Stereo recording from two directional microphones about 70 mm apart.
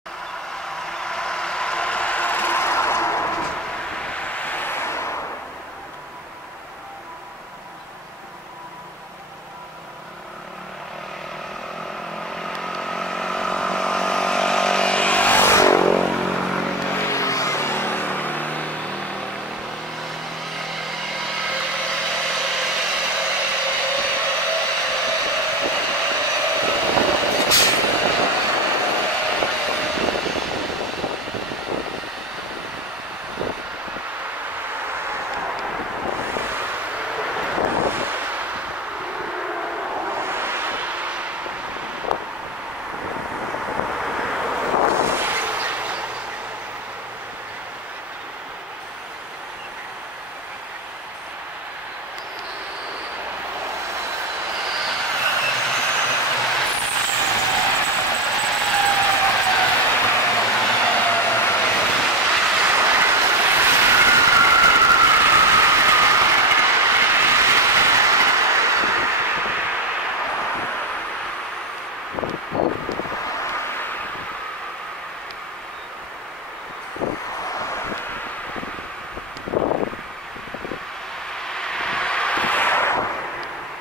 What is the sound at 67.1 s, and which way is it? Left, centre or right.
Vehicle, right.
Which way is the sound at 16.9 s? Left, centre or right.
Left.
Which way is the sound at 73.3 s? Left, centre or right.
Left.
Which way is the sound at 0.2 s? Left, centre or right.
Centre.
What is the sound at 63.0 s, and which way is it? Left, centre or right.
Train, right.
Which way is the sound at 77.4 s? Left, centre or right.
Left.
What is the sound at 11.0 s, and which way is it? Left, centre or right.
Vehicle, centre.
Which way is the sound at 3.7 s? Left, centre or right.
Centre.